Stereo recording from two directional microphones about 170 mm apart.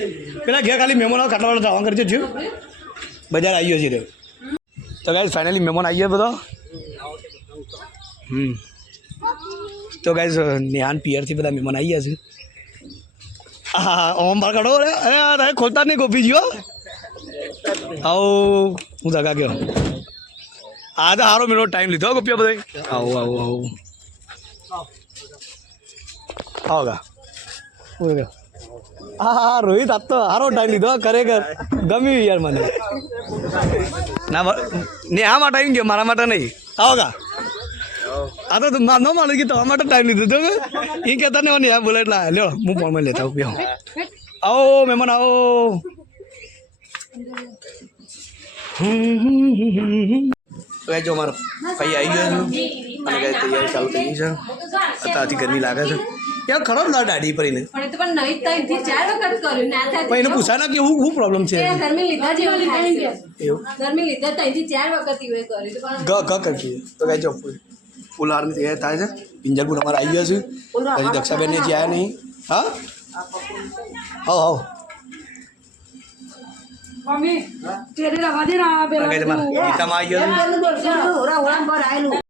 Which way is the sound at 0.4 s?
60° left (ahead or behind).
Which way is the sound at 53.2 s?
10° left (ahead or behind).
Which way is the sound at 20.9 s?
40° left (ahead or behind).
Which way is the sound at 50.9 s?
Centre (ahead or behind).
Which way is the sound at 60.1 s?
30° left (ahead or behind).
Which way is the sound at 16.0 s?
50° left (ahead or behind).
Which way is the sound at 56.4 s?
25° left (ahead or behind).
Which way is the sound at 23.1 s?
45° left (ahead or behind).